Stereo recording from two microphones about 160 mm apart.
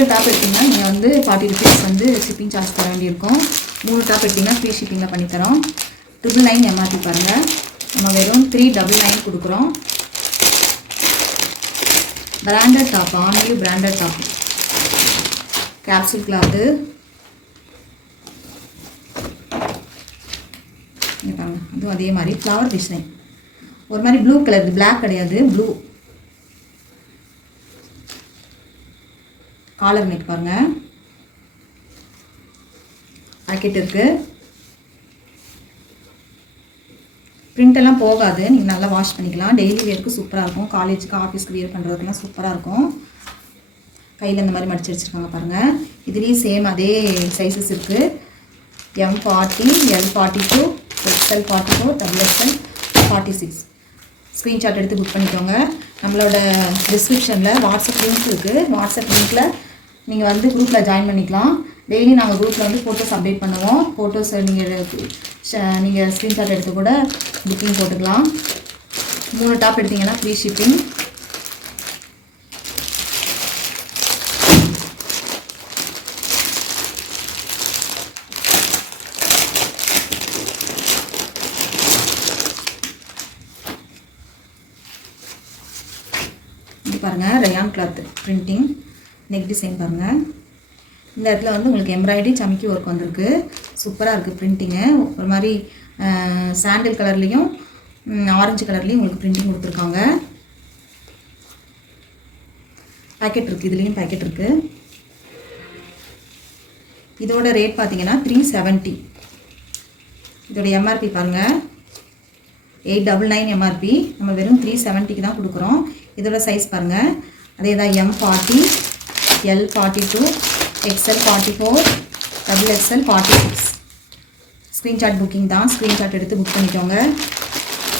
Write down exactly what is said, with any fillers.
Top எடுத்திங்கன்னா நீங்கள் வந்து ஃபார்ட்டி ருபீஸ் வந்து ஷிப்பிங் சார்ஜ் தர வேண்டியிருக்கும். மூணு டாப் எடுத்திங்கன்னா ஃப்ரீ ஷிப்பிங்கில் பண்ணித்தரோம். ட்ரிபிள் நைன் எம்ஆர்பி பாருங்கள், நம்ம வெறும் த்ரீ டபுள் நைன் கொடுக்குறோம். Branded top, only branded top, capsule cloth. இங்கே பாருங்கள், அதுவும் அதே மாதிரி ஃப்ளவர் டிசைன், ஒரு மாதிரி ப்ளூ கலர், இது பிளாக் கிடையாது, ப்ளூ. காலர் நெக் பாருங்கள், பாக்கெட் இருக்குது. பிரிண்டெல்லாம் போகாது, நீங்கள் நல்லா வாஷ் பண்ணிக்கலாம். டெய்லி வேருக்கு சூப்பராக இருக்கும், காலேஜுக்கு ஆஃபீஸ்க்கு வேர் பண்ணுறதுக்குலாம் சூப்பராக இருக்கும். கையில் இந்த மாதிரி மடிச்சு வச்சுருக்காங்க பாருங்கள். இதுலேயும் சேம் அதே சைஸஸ் இருக்குது. M forty, L forty two, XL forty four, double XL forty six. Screenshot எடுத்து புக் பண்ணிக்கோங்க. நம்மளோட டிஸ்கிரிப்ஷனில் வாட்ஸ்அப் லிங்க் இருக்குது. வாட்ஸ்அப் லிங்க்கில் நீங்கள் வந்து குரூப்பில் ஜாயின் பண்ணிக்கலாம். டெய்லி நாங்கள் குரூப்பில் வந்து ஃபோட்டோஸ் அப்டேட் பண்ணுவோம். ஃபோட்டோஸ் நீங்கள் நீங்கள் ஸ்க்ரீன்ஷாட் எடுத்து கூட புக்கிங் போட்டுக்கலாம். மூணு டாப் எடுத்திங்கன்னா ஃப்ரீ ஷிப்பிங். இது பாருங்கள், rayon cloth printing, neck design பாருங்கள். இந்த இடத்துல வந்து உங்களுக்கு எம்ப்ராய்டரி சமிக்கி ஒர்க் வந்திருக்கு, சூப்பராக இருக்குது பிரிண்டிங்கு. ஒரு மாதிரி சாண்டில் கலர்லேயும் ஆரஞ்சு கலர்லேயும் உங்களுக்கு பிரிண்டிங் கொடுத்துருக்காங்க. பேக்கெட் இருக்குது, இதுலேயும் பேக்கெட் இருக்குது. இதோட ரேட் பார்த்தீங்கன்னா த்ரீ செவன்ட்டி. இதோட எம்ஆர்பி பாருங்கள், எயிட் டபுள் நைன் எம்ஆர்பி. நம்ம வெறும் த்ரீ செவன்ட்டிக்கு தான் கொடுக்குறோம். இதோட சைஸ் பாருங்கள், அதே தான் M forty, L forty two, XL forty four, double XL forty six. Screenshot booking தான், ஸ்க்ரீன்ஷாட் எடுத்து புக் பண்ணிக்கோங்க.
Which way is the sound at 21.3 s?
55° left (ahead or behind).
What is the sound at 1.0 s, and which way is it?
Speech, 70° left (ahead or behind).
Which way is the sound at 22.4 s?
55° left (ahead or behind).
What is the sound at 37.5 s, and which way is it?
A woman's voice, 55° left (ahead or behind).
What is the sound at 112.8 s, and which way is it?
A woman's voice, 60° left (ahead or behind).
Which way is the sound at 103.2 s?
65° left (ahead or behind).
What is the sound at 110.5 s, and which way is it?
A woman's voice, 60° left (ahead or behind).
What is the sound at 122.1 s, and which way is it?
Crumpling, 25° left (ahead or behind).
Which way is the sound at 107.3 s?
60° left (ahead or behind).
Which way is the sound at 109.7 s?
20° left (ahead or behind).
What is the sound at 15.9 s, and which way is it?
Speech, 65° left (ahead or behind).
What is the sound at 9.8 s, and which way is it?
Crumpling, 40° left (ahead or behind).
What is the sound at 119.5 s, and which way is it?
A woman's voice, 55° left (ahead or behind).